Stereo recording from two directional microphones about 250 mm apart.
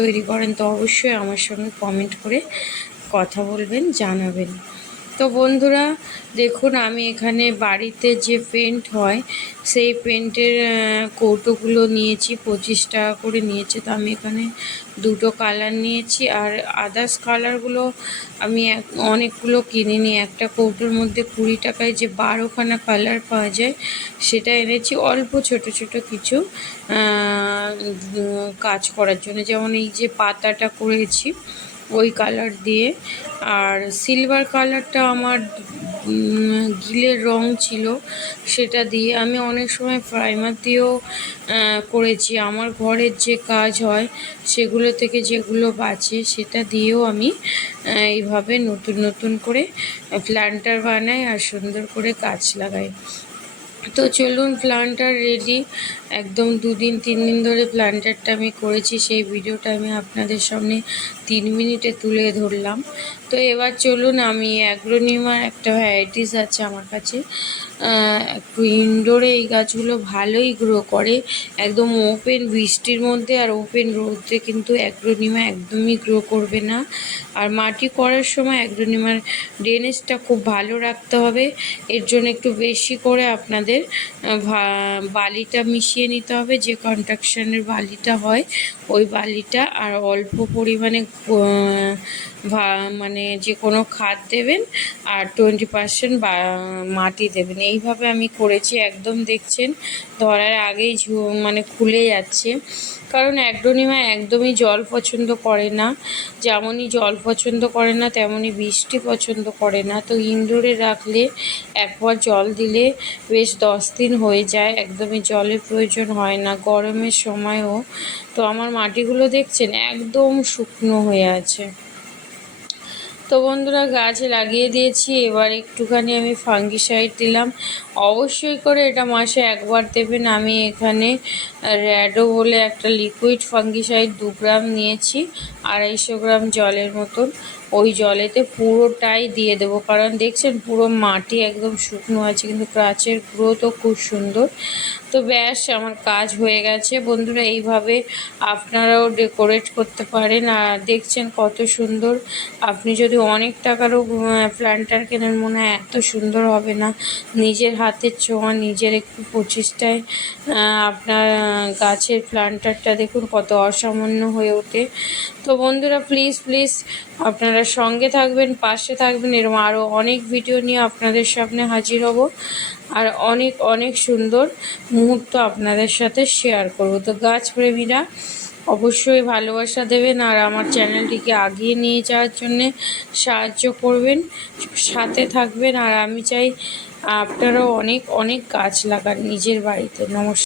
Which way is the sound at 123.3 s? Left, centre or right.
Centre.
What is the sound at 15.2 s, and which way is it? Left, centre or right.
A woman's voice, left.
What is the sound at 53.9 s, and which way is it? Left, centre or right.
Speech, centre.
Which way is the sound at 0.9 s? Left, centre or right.
Left.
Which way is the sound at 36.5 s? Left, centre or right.
Left.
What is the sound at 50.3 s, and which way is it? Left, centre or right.
Speech, left.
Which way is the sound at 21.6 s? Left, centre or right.
Left.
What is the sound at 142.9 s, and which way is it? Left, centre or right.
Speech, left.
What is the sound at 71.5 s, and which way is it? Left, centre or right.
Speech, left.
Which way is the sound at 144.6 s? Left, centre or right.
Centre.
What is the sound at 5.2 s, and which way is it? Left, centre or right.
A woman's voice, left.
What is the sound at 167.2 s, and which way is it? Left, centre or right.
A woman's voice, centre.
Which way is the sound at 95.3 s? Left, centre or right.
Left.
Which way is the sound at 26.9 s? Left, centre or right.
Left.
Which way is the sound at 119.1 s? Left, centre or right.
Left.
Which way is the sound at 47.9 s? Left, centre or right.
Left.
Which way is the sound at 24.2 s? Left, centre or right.
Left.